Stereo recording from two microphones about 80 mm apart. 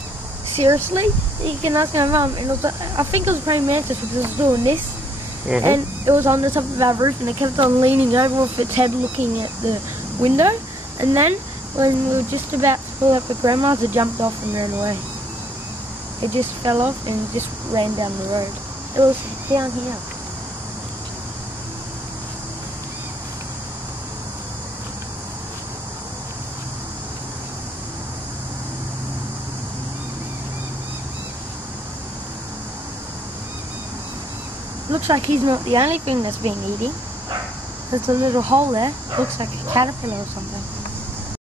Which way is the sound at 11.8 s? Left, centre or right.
Right.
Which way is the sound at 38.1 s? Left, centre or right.
Right.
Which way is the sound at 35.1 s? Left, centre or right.
Right.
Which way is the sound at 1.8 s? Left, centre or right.
Right.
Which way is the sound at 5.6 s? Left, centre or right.
Right.